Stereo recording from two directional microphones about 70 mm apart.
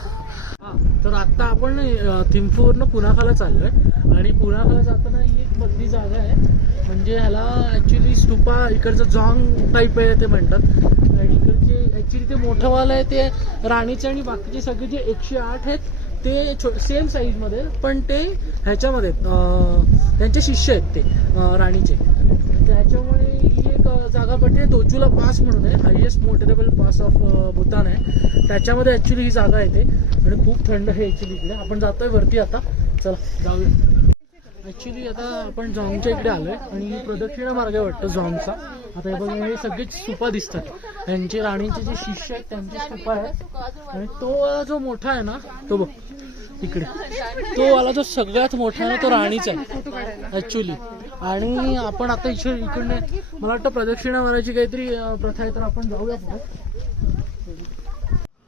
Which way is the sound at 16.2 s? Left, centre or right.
Left.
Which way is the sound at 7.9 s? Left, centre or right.
Left.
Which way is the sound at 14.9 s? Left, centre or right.
Left.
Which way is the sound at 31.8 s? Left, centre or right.
Left.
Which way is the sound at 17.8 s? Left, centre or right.
Left.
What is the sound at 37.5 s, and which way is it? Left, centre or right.
Speech, centre.